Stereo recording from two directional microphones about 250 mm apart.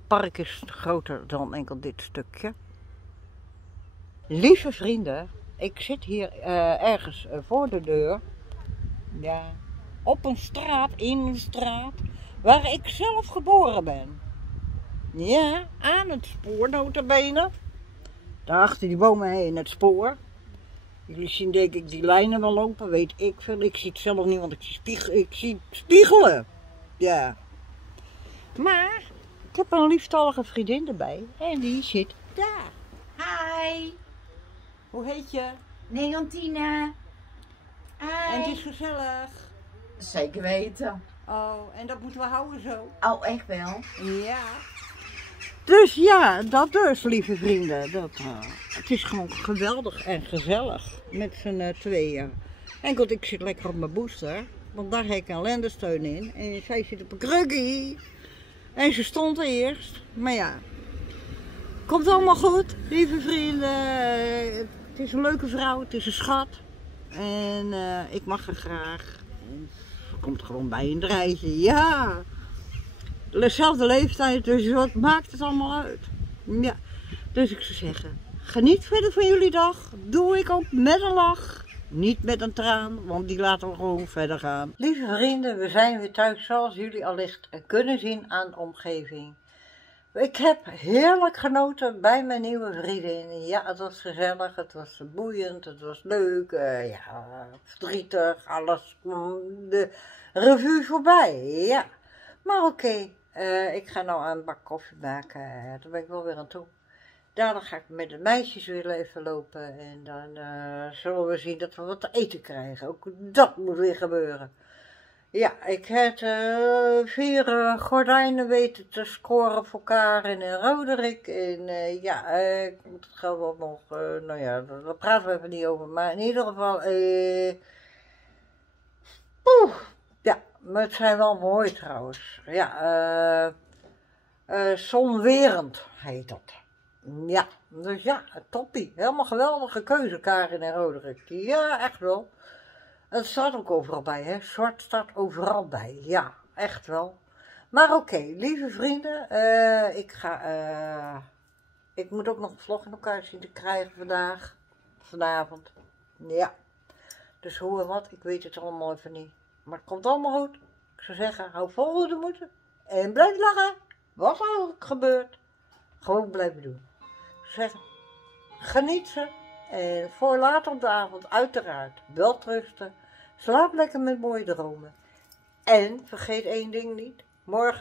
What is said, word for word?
park is groter dan enkel dit stukje. Lieve vrienden, ik zit hier uh, ergens uh, voor de deur. Ja, op een straat, in een straat, waar ik zelf geboren ben. Ja, aan het spoor nota bene. Daar achter die bomen heen het spoor. Jullie zien denk ik die lijnen wel lopen, weet ik veel. Ik zie het zelf niet, want ik zie, spiegel, ik zie spiegelen. Ja. Maar ik heb een lieftallige vriendin erbij en die zit daar. Hi. Hoe heet je? Leontine. Hi. En het is gezellig. Zeker weten. Oh, en dat moeten we houden zo. Oh, echt wel? Ja. Dus ja, dat dus, lieve vrienden. Dat, uh, het is gewoon geweldig en gezellig met z'n uh, tweeën. En goed, ik zit lekker op mijn booster, want daar heb ik een lendensteun in. En zij zit op een krukkie. En ze stond eerst. Maar ja, komt allemaal goed, lieve vrienden. Het is een leuke vrouw, het is een schat. En uh, ik mag haar graag. Ze komt gewoon bij in het rijtje, ja. Dezelfde leeftijd, dus wat maakt het allemaal uit? Ja, dus ik zou zeggen, geniet verder van jullie dag. Doe ik ook met een lach, niet met een traan, want die laten we gewoon verder gaan. Lieve vrienden, we zijn weer thuis zoals jullie allicht kunnen zien aan de omgeving. Ik heb heerlijk genoten bij mijn nieuwe vriendin. Ja, het was gezellig, het was boeiend, het was leuk, uh, ja, verdrietig, alles kwam de revue voorbij, ja. Maar oké, okay, uh, ik ga nou een bak koffie maken, uh, daar ben ik wel weer aan toe. Daarna ga ik met de meisjes weer even lopen en dan uh, zullen we zien dat we wat te eten krijgen. Ook dat moet weer gebeuren. Ja, ik heb uh, vier uh, gordijnen weten te scoren voor Karen en Roderick. En uh, ja, uh, ik moet het gewoon nog, uh, nou ja, daar praten we even niet over. Maar in ieder geval, uh, poeh, ja, maar het zijn wel mooi trouwens. Ja, uh, uh, zonwerend heet dat. Ja, dus ja, toppie. Helemaal geweldige keuze, Karen en Roderick. Ja, echt wel. Het staat ook overal bij, hè. Zwart staat overal bij. Ja, echt wel. Maar oké, okay, lieve vrienden. Uh, ik ga... Uh, ik moet ook nog een vlog in elkaar zien te krijgen vandaag. Vanavond. Ja. Dus hoe en wat, ik weet het allemaal even niet. Maar het komt allemaal goed. Ik zou zeggen, hou vol de moed. En blijf lachen. Wat er ook gebeurt. Gewoon blijven doen. Ik zou zeggen, geniet ze. En voor later op de avond uiteraard wel rusten. Slaap lekker met mooie dromen. En vergeet één ding niet. Morgen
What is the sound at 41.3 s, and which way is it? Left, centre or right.
A man's voice, left.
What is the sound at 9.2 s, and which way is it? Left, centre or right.
Speech, right.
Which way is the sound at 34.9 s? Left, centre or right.
Left.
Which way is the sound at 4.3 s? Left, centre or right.
Centre.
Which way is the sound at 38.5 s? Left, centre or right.
Left.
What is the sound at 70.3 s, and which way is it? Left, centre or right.
Speech, centre.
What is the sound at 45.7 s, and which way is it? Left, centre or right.
Speech, centre.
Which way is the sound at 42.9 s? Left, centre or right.
Centre.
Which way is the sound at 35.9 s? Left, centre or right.
Centre.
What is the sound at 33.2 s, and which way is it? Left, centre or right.
Speech, centre.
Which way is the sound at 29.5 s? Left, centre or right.
Centre.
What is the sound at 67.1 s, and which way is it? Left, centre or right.
Speech, centre.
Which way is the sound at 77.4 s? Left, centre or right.
Centre.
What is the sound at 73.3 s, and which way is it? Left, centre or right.
Speech, centre.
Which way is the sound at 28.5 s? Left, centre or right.
Right.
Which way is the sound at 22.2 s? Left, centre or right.
Right.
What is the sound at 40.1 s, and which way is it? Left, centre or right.
Speech, centre.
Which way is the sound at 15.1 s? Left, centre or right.
Right.